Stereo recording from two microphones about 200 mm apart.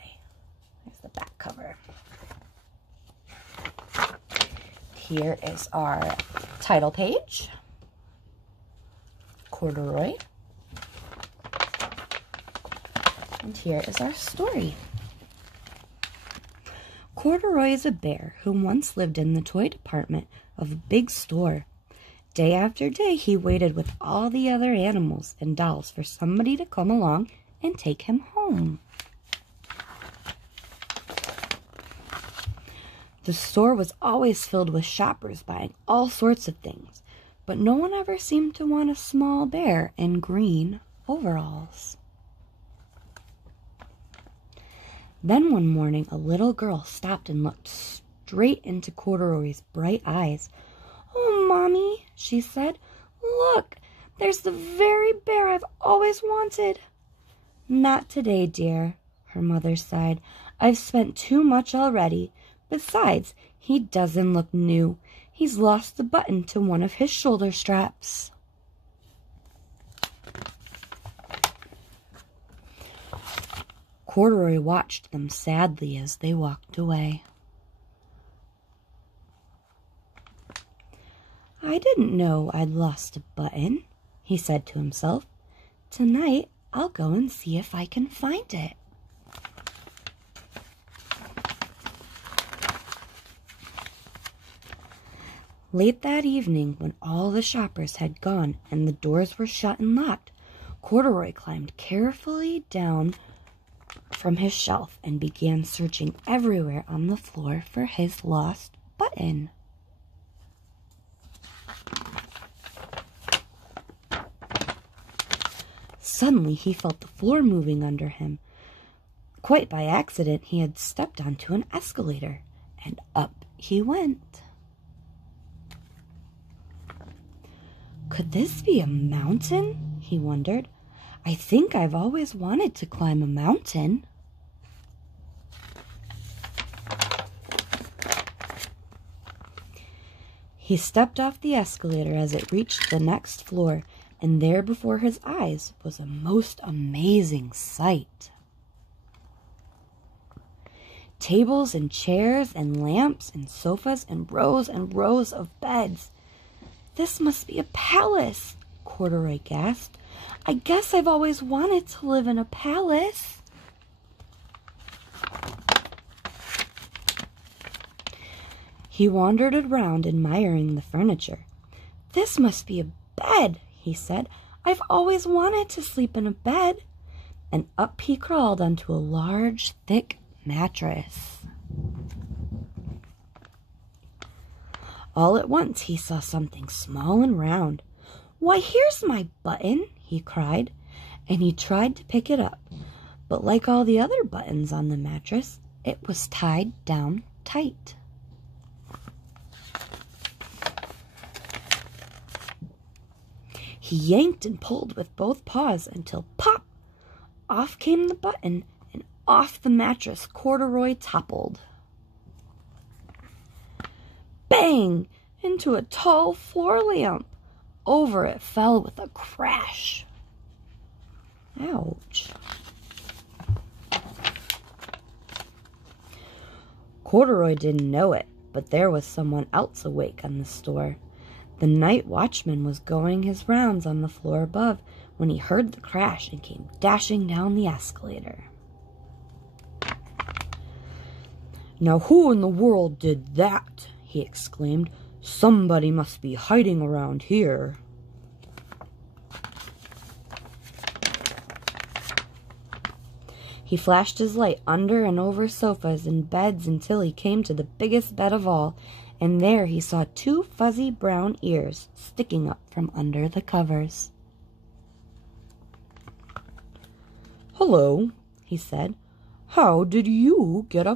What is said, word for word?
There's the back cover. Here is our title page. Corduroy. And here is our story. Corduroy is a bear who once lived in the toy department of a big store. Day after day, he waited with all the other animals and dolls for somebody to come along and take him home. The store was always filled with shoppers buying all sorts of things, but no one ever seemed to want a small bear in green overalls. Then one morning, a little girl stopped and looked straight into Corduroy's bright eyes. "Oh, Mommy," she said, "look, there's the very bear I've always wanted." "Not today, dear," her mother sighed. "I've spent too much already. Besides, he doesn't look new. He's lost the button to one of his shoulder straps." Corduroy watched them sadly as they walked away. "I didn't know I'd lost a button," he said to himself. "Tonight, I'll go and see if I can find it." Late that evening, when all the shoppers had gone and the doors were shut and locked, Corduroy climbed carefully down from his shelf and began searching everywhere on the floor for his lost button. Suddenly, he felt the floor moving under him. Quite by accident, he had stepped onto an escalator, and up he went. Could this be a mountain? He wondered. I think I've always wanted to climb a mountain. He stepped off the escalator as it reached the next floor, and there before his eyes was a most amazing sight. Tables and chairs and lamps and sofas and rows and rows of beds. This must be a palace, Corduroy gasped. I guess I've always wanted to live in a palace. He wandered around admiring the furniture. This must be a bed, he said. I've always wanted to sleep in a bed. And up he crawled onto a large, thick mattress. All at once he saw something small and round. Why, here's my button, he cried, and he tried to pick it up. But like all the other buttons on the mattress, it was tied down tight. He yanked and pulled with both paws until pop! Off came the button, and off the mattress Corduroy toppled. Bang! Into a tall floor lamp. Over it fell with a crash. Ouch. Corduroy didn't know it, but there was someone else awake on the store. The night watchman was going his rounds on the floor above when he heard the crash and came dashing down the escalator. Now who in the world did that? He exclaimed. Somebody must be hiding around here. He flashed his light under and over sofas and beds until he came to the biggest bed of all, and there he saw two fuzzy brown ears sticking up from under the covers. Hello, he said. How did you get up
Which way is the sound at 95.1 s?
35° right (ahead or behind).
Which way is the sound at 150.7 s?
30° right (ahead or behind).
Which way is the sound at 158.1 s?
30° right (ahead or behind).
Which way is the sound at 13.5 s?
15° right (ahead or behind).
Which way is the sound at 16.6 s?
40° right (ahead or behind).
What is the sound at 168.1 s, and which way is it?
Speech, 35° right (ahead or behind).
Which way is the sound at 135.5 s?
20° left (ahead or behind).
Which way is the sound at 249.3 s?
15° left (ahead or behind).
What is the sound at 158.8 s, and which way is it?
Speech, 30° right (ahead or behind).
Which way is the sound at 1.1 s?
20° right (ahead or behind).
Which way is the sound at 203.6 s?
35° right (ahead or behind).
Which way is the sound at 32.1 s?
15° left (ahead or behind).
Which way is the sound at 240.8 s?
30° right (ahead or behind).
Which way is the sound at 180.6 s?
35° right (ahead or behind).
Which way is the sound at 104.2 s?
30° right (ahead or behind).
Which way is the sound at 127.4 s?
30° right (ahead or behind).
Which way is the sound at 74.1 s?
35° right (ahead or behind).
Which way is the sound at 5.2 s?
10° right (ahead or behind).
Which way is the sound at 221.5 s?
30° right (ahead or behind).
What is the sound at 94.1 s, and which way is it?
Shuffling cards, 15° left (ahead or behind).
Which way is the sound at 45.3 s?
35° right (ahead or behind).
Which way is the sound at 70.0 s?
25° left (ahead or behind).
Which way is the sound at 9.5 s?
25° right (ahead or behind).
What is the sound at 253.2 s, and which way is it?
Speech, 30° right (ahead or behind).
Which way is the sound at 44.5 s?
35° right (ahead or behind).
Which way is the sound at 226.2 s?
30° right (ahead or behind).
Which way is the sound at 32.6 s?
35° right (ahead or behind).